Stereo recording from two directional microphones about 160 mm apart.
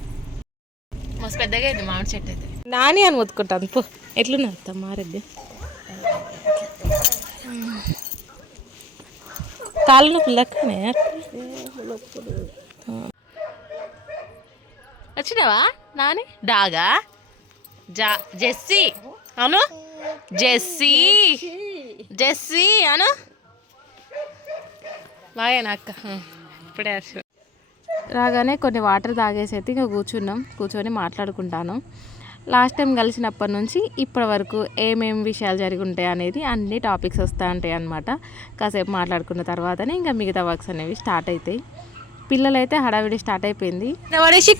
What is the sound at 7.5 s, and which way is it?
Speech, 65° right (ahead or behind).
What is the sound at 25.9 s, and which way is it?
Speech, 30° right (ahead or behind).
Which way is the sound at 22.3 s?
15° left (ahead or behind).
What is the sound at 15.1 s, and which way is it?
A woman's voice, 20° left (ahead or behind).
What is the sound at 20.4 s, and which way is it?
A woman's voice, 5° right (ahead or behind).